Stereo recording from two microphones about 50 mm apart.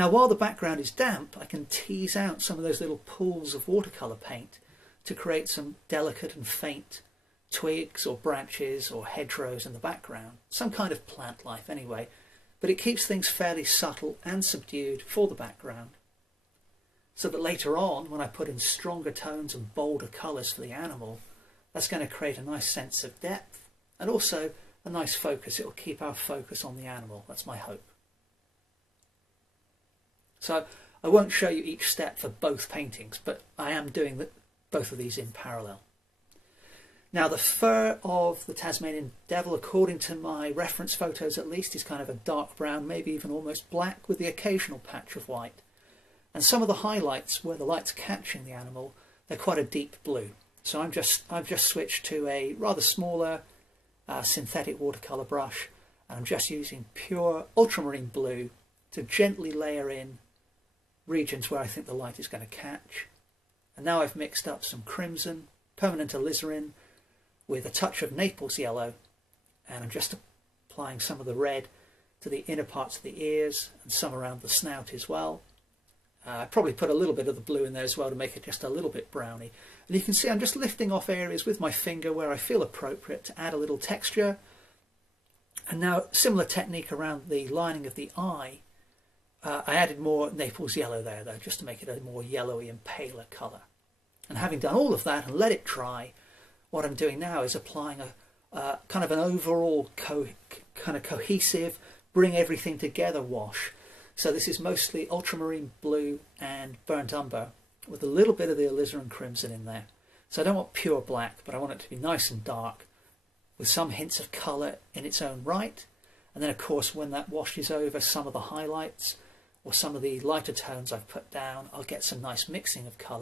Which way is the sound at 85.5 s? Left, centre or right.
Right.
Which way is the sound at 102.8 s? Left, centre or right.
Right.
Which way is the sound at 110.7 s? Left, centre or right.
Right.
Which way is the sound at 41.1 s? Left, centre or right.
Right.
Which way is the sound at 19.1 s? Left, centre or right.
Right.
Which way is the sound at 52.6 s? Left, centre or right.
Right.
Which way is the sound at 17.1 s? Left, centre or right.
Right.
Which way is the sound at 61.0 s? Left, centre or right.
Right.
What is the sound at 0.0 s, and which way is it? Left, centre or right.
Speech, right.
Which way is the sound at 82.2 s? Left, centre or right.
Right.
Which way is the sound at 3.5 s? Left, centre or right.
Centre.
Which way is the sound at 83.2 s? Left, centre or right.
Right.